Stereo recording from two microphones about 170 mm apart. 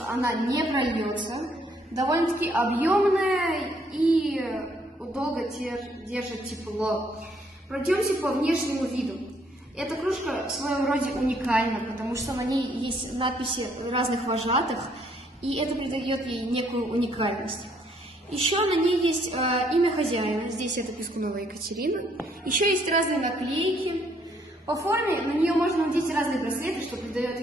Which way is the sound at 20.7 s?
60° right (ahead or behind).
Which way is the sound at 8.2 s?
5° right (ahead or behind).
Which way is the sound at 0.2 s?
20° right (ahead or behind).